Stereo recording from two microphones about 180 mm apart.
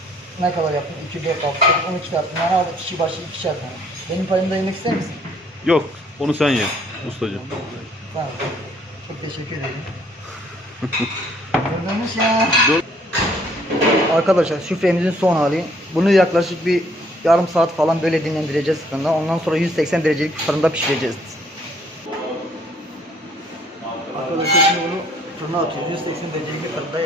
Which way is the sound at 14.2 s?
Centre (ahead or behind).